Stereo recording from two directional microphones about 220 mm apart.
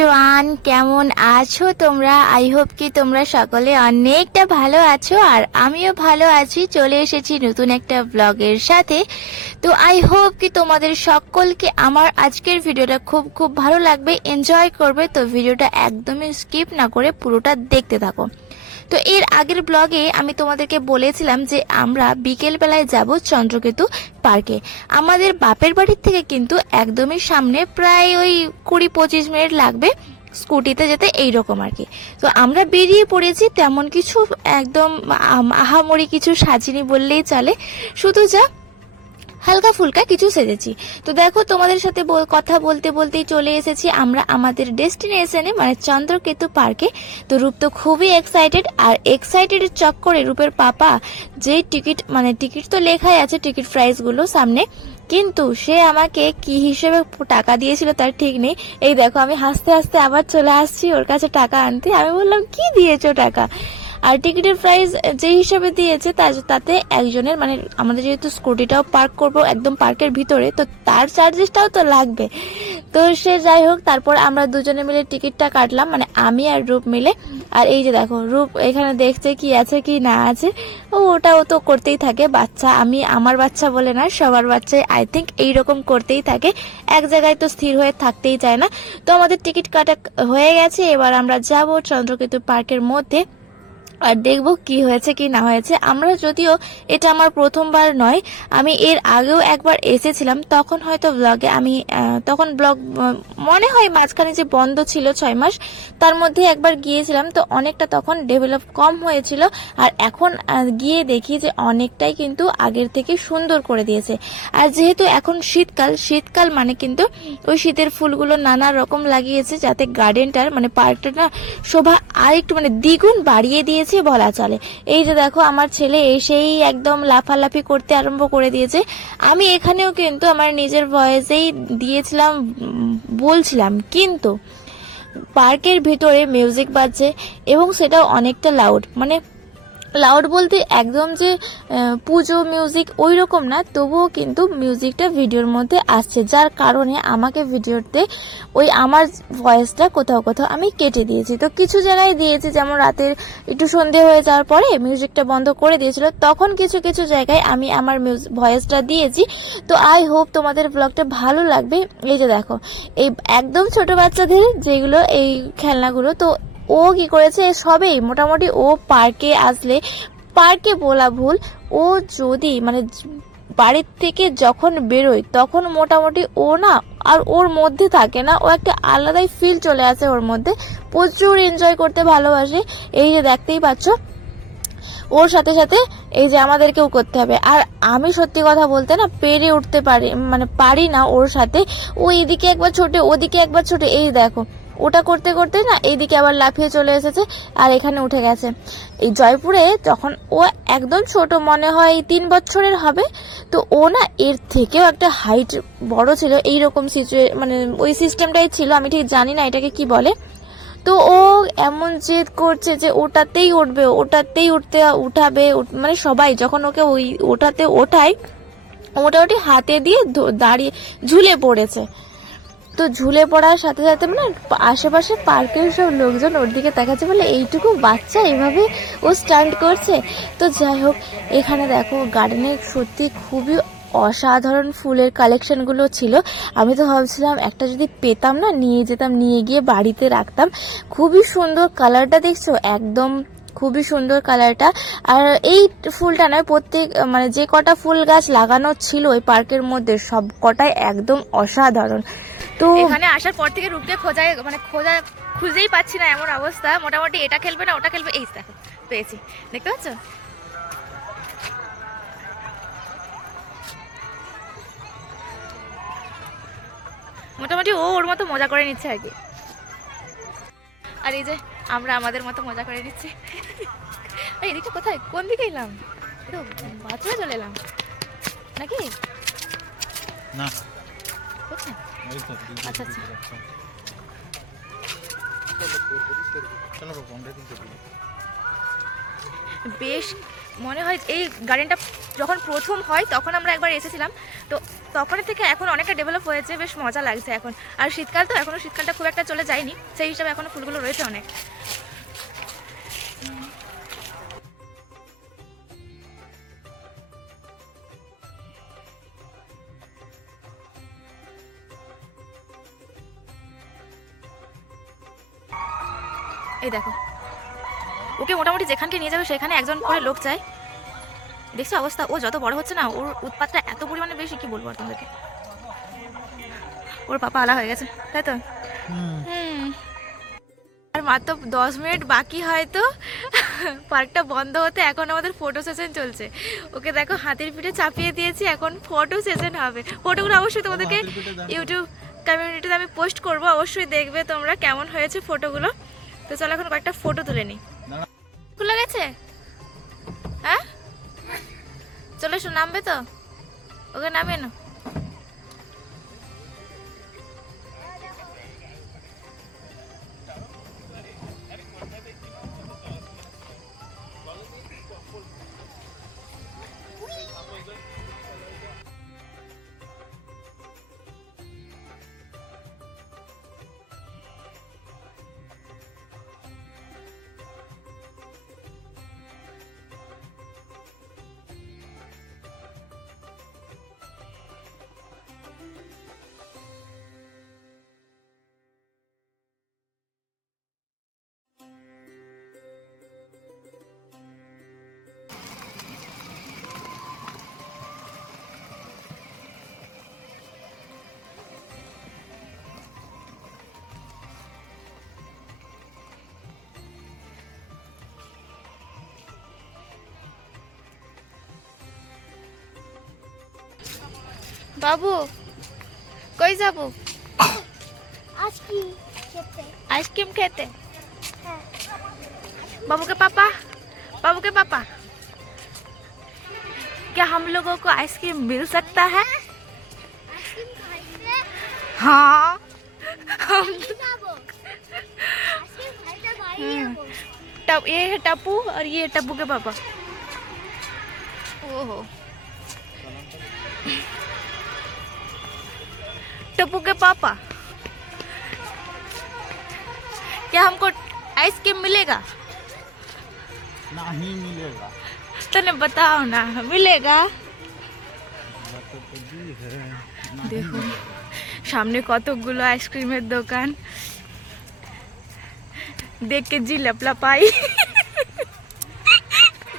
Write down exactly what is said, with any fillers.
Everyone, কেমন আছো তোমরা? আই হোপ কি তোমরা সকলে অনেকটা ভালো আছো, আর আমিও ভালো আছি। চলে এসেছি নতুন একটা ব্লগের সাথে। তো আই হোপ কি তোমাদের সকলকে আমার আজকের ভিডিওটা খুব খুব ভালো লাগবে, এনজয় করবে। তো ভিডিওটা একদমই স্কিপ না করে পুরোটা দেখতে থাকো। তো এর আগের ব্লগে আমি তোমাদেরকে বলেছিলাম যে আমরা বিকেল বেলায় যাব চন্দ্রকেতু পার্কে। আমাদের বাপের বাড়ির থেকে কিন্তু একদমই সামনে, প্রায় ওই কুড়ি পঁচিশ মিনিট লাগবে স্কুটিতে যেতে, এইরকম আর কি। তো আমরা বেরিয়ে পড়েছি, তেমন কিছু একদম আহামরি কিছু সাজিনি বললেই চলে, শুধু যা হালকা ফুলকা কিছু সেজেছি। তো দেখো, তোমাদের সাথে কথা বলতে বলতেই চলে এসেছি আমরা আমাদের ডেস্টিনেশনে, মানে চন্দ্রকেতু পার্কে। তো রূপ তো খুবই এক্সাইটেড, আর এক্সাইটেড চক্করে রূপের পাপা যে টিকিট, মানে টিকিট তো লেখাই আছে টিকিট প্রাইস গুলো সামনে, কিন্তু সে আমাকে কি হিসেবে টাকা দিয়েছিল তার ঠিক নেই। এই দেখো, আমি হাসতে হাসতে আবার চলে আসছি ওর কাছে টাকা আনতে। আমি বললাম, কি দিয়েছো টাকা? আর টিকিটের প্রাইস যে হিসাবে দিয়েছে তাতে একজনের, মানে আমাদের যেহেতু স্কুটিটাও পার্ক করব একদম পার্কের ভিতরে, তো তার চার্জেসটাও তো লাগবে। তো সে যাই হোক, তারপর আমরা দুজনে মিলে টিকিটটা কাটলাম, মানে আমি আর রূপ মিলে। আর এই যে দেখো, রূপ এখানে দেখছে কি আছে কি না আছে, ও ওটাও তো করতেই থাকে। বাচ্চা, আমি আমার বাচ্চা বলে না, সবার বাচ্চাই আই থিঙ্ক এইরকম করতেই থাকে, এক জায়গায় তো স্থির হয়ে থাকতেই চায় না। তো আমাদের টিকিট কাটা হয়ে গেছে, এবার আমরা যাব চন্দ্রকেতু পার্কের মধ্যে আর দেখবো কি হয়েছে কি না হয়েছে। আমরা যদিও এটা আমার প্রথমবার নয়, আমি এর আগেও একবার এসেছিলাম, তখন হয়তো ব্লগে আমি তখন ব্লগ মনে হয় মাঝখানে যে বন্ধ ছিল ছয় মাস, তার মধ্যে একবার গিয়েছিলাম। তো অনেকটা তখন ডেভেলপ কম হয়েছিল, আর এখন গিয়ে দেখি যে অনেকটাই কিন্তু আগের থেকে সুন্দর করে দিয়েছে। আর যেহেতু এখন শীতকাল, শীতকাল মানে কিন্তু ওই শীতের ফুলগুলো নানা রকম লাগিয়েছে, যাতে গার্ডেনটার মানে পার্কটা না শোভা আরেকটু মানে দ্বিগুণ বাড়িয়ে দিয়েছে বলা চলে। এই যে দেখো, আমার ছেলে এসেই একদম লাফালাফি করতে আরম্ভ করে দিয়েছে। আমি এখানেও কিন্তু আমার নিজের ভয়েসেই দিয়েছিলাম, বলছিলাম, কিন্তু পার্কের ভিতরে মিউজিক বাজছে এবং সেটাও অনেকটা লাউড, মানে লাউড বলতে একদম যে পুজো মিউজিক ওই রকম না, তবুও কিন্তু মিউজিকটা ভিডিওর মধ্যে আসছে, যার কারণে আমাকে ভিডিওতে ওই আমার ভয়েসটা কোথাও কোথাও আমি কেটে দিয়েছি। তো কিছু জায়গায় দিয়েছি, যেমন রাতের একটু সন্ধে হয়ে যাওয়ার পরে মিউজিকটা বন্ধ করে দিয়েছিল, তখন কিছু কিছু জায়গায় আমি আমার ভয়েসটা দিয়েছি। তো আই হোপ তোমাদের ব্লগটা ভালো লাগবে। এই যে দেখো, এই একদম ছোট বাচ্চাদের যেগুলো এই খেলনাগুলো, তো ও কি করেছে, সবেই মোটামুটি ও পার্কে আসলে, পার্কে বলা ভুল, ও যদি মানে বাড়ির থেকে যখন বেরোয় তখন মোটামুটি ও না আর ওর মধ্যে থাকে না, ও একটা আলাদাই ফিল চলে আসে ওর মধ্যে, প্রচুর এনজয় করতে ভালোবাসে। এই যে দেখতেই পাচ্ছ, ওর সাথে সাথে এই যে আমাদেরকেও করতে হবে। আর আমি সত্যি কথা বলতে না পেরে উঠতে পারি, মানে পারি না ওর সাথে। ও এদিকে একবার ছোটে, ওদিকে একবার ছোটে, এই দেখো ওটা করতে করতে না এইদিকে আবার লাফিয়ে চলে এসেছে আর এখানে উঠে গেছে। এই জয়পুরে যখন ও একদম ছোট, মনে হয় তিন বছরের হবে, তো ও না এর থেকেও একটা হাইট বড় ছিল, এইরকম সিচুয়ে মানে ওই সিস্টেমটাই ছিল, আমি ঠিক জানি না এটাকে কি বলে। তো ও এমন জেদ করছে যে ওটাতেই উঠবে, ওটাতেই উঠতে উঠাবে, মানে সবাই যখন ওকে ওই ওটাতে ওঠায়, মোটামুটি হাতে দিয়ে দাঁড়িয়ে ঝুলে পড়েছে। তো ঝুলে পড়ার সাথে সাথে মানে আশেপাশে পার্কের সব লোকজন ওর দিকে তাকাচ্ছে, বলে এইটুকু বাচ্চা এভাবে ও স্টান্ট করছে। তো যাই হোক, এখানে দেখো গার্ডেনে সত্যি খুবই অসাধারণ ফুলের কালেকশনগুলো ছিল। আমি তো ভাবছিলাম একটা যদি পেতাম না, নিয়ে যেতাম, নিয়ে গিয়ে বাড়িতে রাখতাম। খুবই সুন্দর কালারটা, দেখছো একদম খুবই সুন্দর কালারটা। আর এই ফুলটা নয়, প্রত্যেক মানে যে কটা ফুল গাছ লাগানো ছিল ওই পার্কের মধ্যে সব কটাই একদম অসাধারণ। তো এখানে আসার পর থেকে রূপকে খোঁজায় মানে খোঁজা খুঁজেই পাচ্ছি না এমন অবস্থা। মোটামুটি এটা খেলবে না ওটা খেলবে, এই দেখো পেয়েছি, দেখতে পাচ্ছ? মোটামুটি ও ওর মতো মজা করে নিচ্ছে আর কি। আর এই যে আমরা আমাদের মতো মজা করে নিচ্ছি। এদিকে কোথায়, কোন দিকে এলাম? বাথরুমে চলে এলাম নাকি? না আচ্ছা আচ্ছা বেশ মনে হয় এই গার্ডেনটা যখন প্রথম হয় তখন আমরা একবার এসেছিলাম, তো তখন থেকে এখন অনেকটা ডেভেলপ হয়েছে, বেশ মজা লাগছে এখন। আর শীতকাল তো এখনও শীতকালটা খুব একটা চলে যায়নি, সেই হিসাবে এখনও ফুলগুলো রয়েছে অনেক। এই দেখো ওকে মোটামুটি যেখানকে নিয়ে যাবে সেখানে একজন করে লোক চাই, দেখছো অবস্থা? ও যত বড় হচ্ছে না ওর উৎপাতটা এত পরিমাণে বেশি, কি বলবো তোমাদেরকে। ওর পাপা আলা হয়ে গেছে তাই তো? হুম আর মাত্র দশ মিনিট বাকি হয়তো পার্কটা বন্ধ হতে। এখন আমাদের ফটো সেশন চলছে। ওকে দেখো হাতির পিঠে চাপিয়ে দিয়েছি, এখন ফটো সেশন হবে। ফটোগুলো অবশ্যই তোমাদেরকে ইউটিউব কমিউনিটিতে আমি পোস্ট করব, অবশ্যই দেখবে তোমরা কেমন হয়েছে ফটোগুলো। তো চলো এখন কয়েকটা ফটো তুলে নিই। খুলে গেছে? হ্যাঁ চলে এসো, নামবে তো? ওকে নামিয়ে না। বাবু কই যাবো? আইসক্রিম খেতে। আইসক্রিম খেতে? হ্যাঁ। बाबू के पापा बाबू के पापा क्या हम लोगों को आइसक्रीम मिल सकता है? हाँ टप ये है टप्पू और ये टप्पू के पापा। ओहो टप्पू के पापा क्या हमको आइसक्रीम मिलेगा? नहीं मिलेगा। तने बताओ ना मिलेगा? देखो सामने कतगुलो आइसक्रीमेर दोकान देख के जी लपलापाई।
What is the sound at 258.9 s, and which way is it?
A woman's voice, 5° left (ahead or behind).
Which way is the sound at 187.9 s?
20° right (ahead or behind).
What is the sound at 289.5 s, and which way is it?
Speech, centre (ahead or behind).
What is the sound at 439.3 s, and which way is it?
Speech, centre (ahead or behind).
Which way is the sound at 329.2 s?
5° left (ahead or behind).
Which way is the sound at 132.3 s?
20° right (ahead or behind).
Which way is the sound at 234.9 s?
15° right (ahead or behind).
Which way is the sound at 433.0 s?
15° left (ahead or behind).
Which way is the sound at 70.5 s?
30° right (ahead or behind).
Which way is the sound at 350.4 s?
Centre (ahead or behind).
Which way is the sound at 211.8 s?
15° right (ahead or behind).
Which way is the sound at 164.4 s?
20° right (ahead or behind).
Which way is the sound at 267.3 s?
Centre (ahead or behind).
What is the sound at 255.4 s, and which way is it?
A woman's voice, 5° left (ahead or behind).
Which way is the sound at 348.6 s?
Centre (ahead or behind).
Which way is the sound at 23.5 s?
40° right (ahead or behind).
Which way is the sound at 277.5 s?
30° right (ahead or behind).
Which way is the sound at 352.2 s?
Centre (ahead or behind).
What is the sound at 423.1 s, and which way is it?
Speech, 5° left (ahead or behind).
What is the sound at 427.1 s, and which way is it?
A woman's voice, 5° left (ahead or behind).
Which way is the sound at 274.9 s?
Centre (ahead or behind).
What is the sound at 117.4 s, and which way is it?
Speech, 30° right (ahead or behind).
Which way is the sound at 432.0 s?
15° left (ahead or behind).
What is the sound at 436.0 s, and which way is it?
Children playing, 25° right (ahead or behind).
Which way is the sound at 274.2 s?
5° right (ahead or behind).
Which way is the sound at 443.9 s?
15° left (ahead or behind).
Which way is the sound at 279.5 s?
35° left (ahead or behind).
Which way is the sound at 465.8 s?
5° left (ahead or behind).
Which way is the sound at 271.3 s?
Centre (ahead or behind).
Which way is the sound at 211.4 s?
20° right (ahead or behind).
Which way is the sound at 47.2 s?
25° right (ahead or behind).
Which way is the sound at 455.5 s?
20° left (ahead or behind).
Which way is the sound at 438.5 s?
20° left (ahead or behind).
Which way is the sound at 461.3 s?
Centre (ahead or behind).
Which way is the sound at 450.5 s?
15° left (ahead or behind).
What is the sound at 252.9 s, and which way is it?
Speech, centre (ahead or behind).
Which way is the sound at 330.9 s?
Centre (ahead or behind).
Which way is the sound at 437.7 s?
5° left (ahead or behind).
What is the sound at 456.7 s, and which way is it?
A woman's voice, 35° left (ahead or behind).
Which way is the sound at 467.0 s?
10° left (ahead or behind).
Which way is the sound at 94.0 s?
25° right (ahead or behind).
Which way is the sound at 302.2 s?
20° left (ahead or behind).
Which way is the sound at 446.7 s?
5° left (ahead or behind).